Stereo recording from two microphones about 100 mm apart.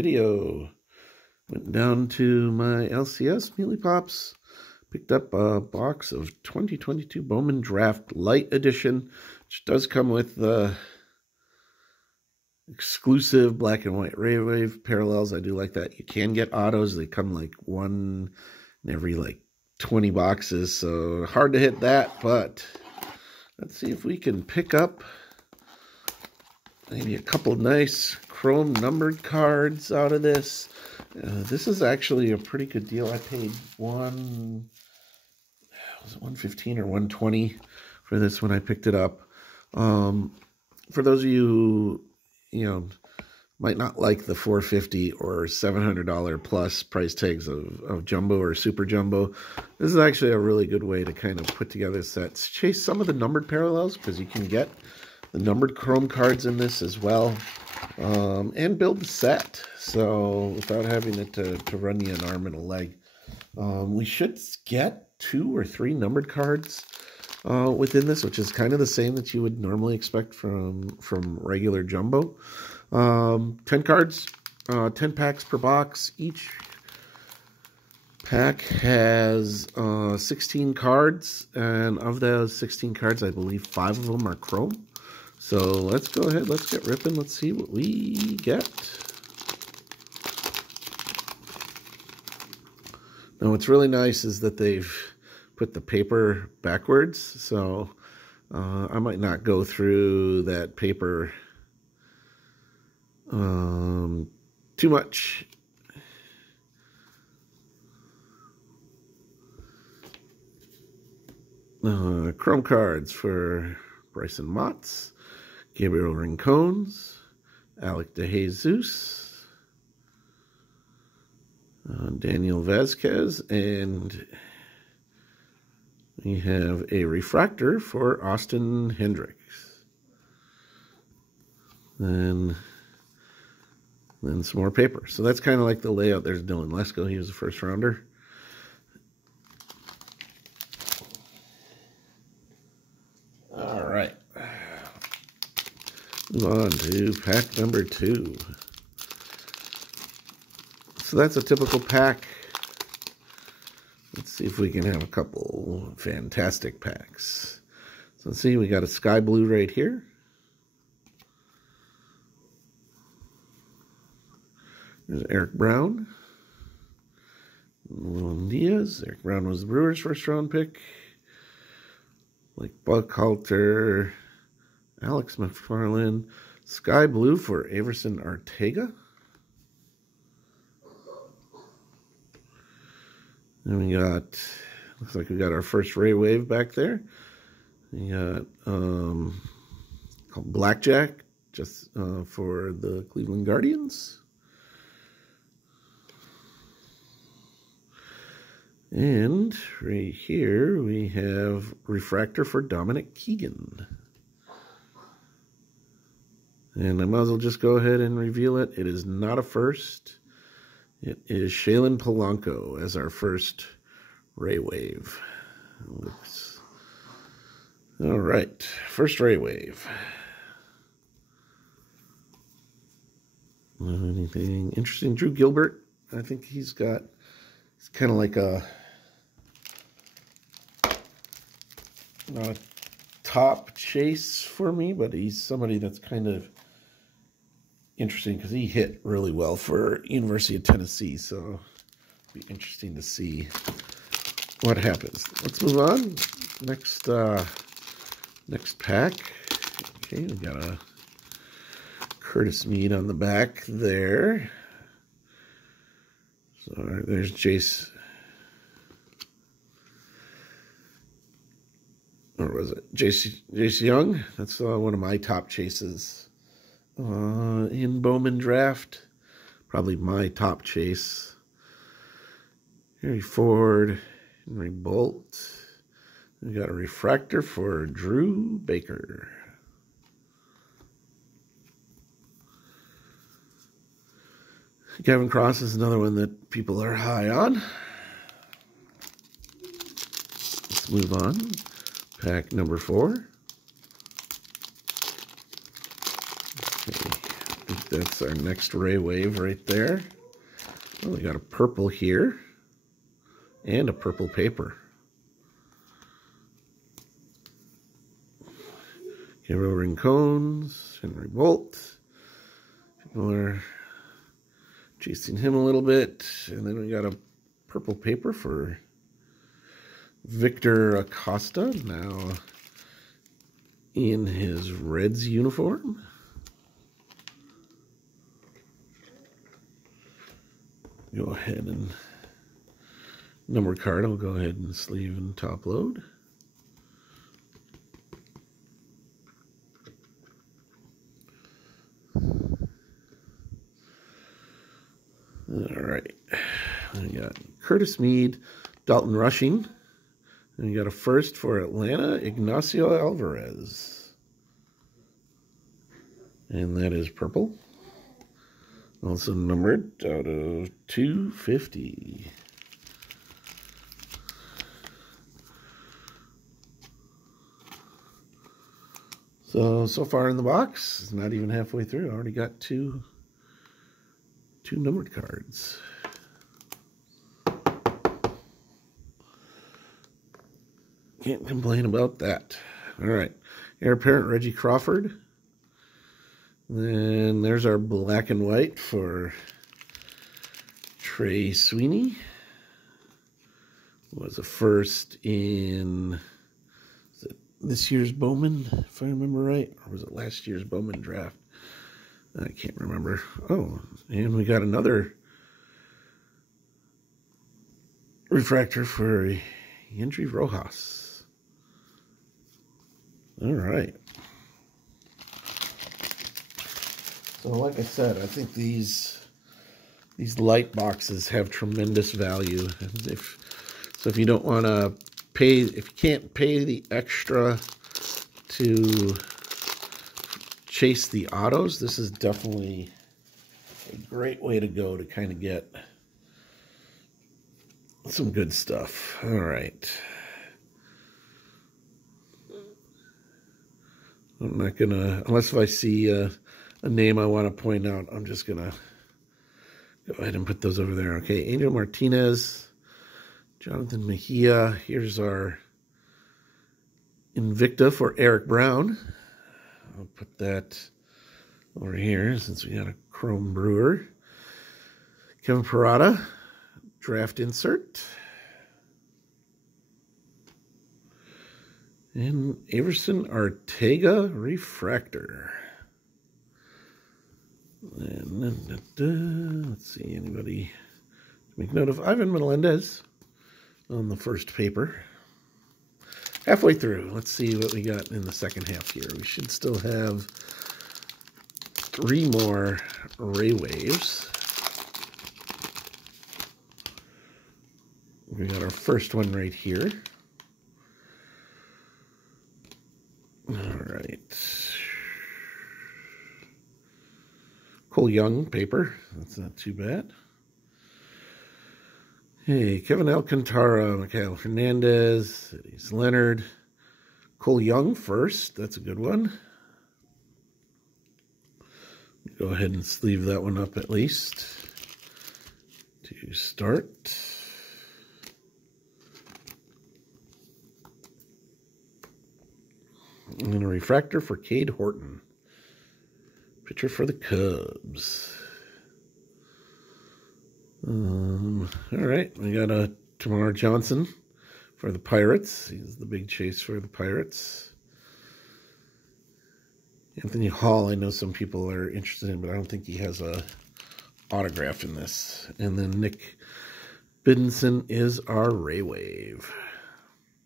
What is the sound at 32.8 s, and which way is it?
Speech, 30° right (ahead or behind).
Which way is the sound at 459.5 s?
Centre (ahead or behind).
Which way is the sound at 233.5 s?
25° right (ahead or behind).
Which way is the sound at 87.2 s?
10° right (ahead or behind).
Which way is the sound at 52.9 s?
5° right (ahead or behind).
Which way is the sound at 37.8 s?
20° right (ahead or behind).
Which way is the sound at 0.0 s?
20° right (ahead or behind).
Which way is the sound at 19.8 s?
Centre (ahead or behind).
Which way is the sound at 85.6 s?
5° right (ahead or behind).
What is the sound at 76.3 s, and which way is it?
Speech, 30° right (ahead or behind).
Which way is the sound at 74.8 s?
25° right (ahead or behind).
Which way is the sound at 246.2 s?
15° left (ahead or behind).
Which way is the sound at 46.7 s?
Centre (ahead or behind).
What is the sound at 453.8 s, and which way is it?
Speech, 40° right (ahead or behind).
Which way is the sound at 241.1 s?
25° right (ahead or behind).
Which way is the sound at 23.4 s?
10° right (ahead or behind).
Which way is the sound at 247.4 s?
5° left (ahead or behind).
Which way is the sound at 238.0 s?
20° right (ahead or behind).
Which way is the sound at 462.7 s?
15° right (ahead or behind).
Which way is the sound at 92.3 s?
10° left (ahead or behind).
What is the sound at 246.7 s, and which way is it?
Speech, 20° right (ahead or behind).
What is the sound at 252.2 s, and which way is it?
Speech, 30° right (ahead or behind).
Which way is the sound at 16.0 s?
5° right (ahead or behind).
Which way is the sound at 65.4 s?
20° right (ahead or behind).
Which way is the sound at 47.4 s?
15° right (ahead or behind).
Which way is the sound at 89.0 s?
5° left (ahead or behind).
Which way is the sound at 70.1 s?
55° right (ahead or behind).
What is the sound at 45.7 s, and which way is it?
Speech, 10° right (ahead or behind).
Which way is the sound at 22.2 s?
Centre (ahead or behind).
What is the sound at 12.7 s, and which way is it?
Speech, 20° right (ahead or behind).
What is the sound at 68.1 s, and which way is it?
Speech, 40° right (ahead or behind).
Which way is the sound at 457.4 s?
20° right (ahead or behind).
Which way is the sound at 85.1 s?
20° right (ahead or behind).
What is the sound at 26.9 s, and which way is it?
Speech, 5° left (ahead or behind).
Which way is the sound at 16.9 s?
20° right (ahead or behind).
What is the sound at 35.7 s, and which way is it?
Speech, 65° right (ahead or behind).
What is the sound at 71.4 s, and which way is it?
Speech, 30° right (ahead or behind).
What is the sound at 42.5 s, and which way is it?
Speech, 40° right (ahead or behind).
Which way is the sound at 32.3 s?
15° right (ahead or behind).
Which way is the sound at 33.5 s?
65° right (ahead or behind).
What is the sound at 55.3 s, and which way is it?
Speech, centre (ahead or behind).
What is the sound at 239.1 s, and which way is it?
Speech, 50° right (ahead or behind).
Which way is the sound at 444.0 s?
20° right (ahead or behind).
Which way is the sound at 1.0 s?
25° right (ahead or behind).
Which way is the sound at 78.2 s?
40° right (ahead or behind).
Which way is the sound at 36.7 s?
15° right (ahead or behind).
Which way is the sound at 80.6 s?
20° right (ahead or behind).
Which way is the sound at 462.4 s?
30° right (ahead or behind).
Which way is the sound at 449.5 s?
10° right (ahead or behind).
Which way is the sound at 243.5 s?
20° left (ahead or behind).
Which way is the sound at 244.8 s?
5° right (ahead or behind).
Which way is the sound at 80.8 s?
5° right (ahead or behind).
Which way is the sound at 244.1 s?
15° left (ahead or behind).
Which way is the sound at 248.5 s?
15° right (ahead or behind).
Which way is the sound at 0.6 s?
10° right (ahead or behind).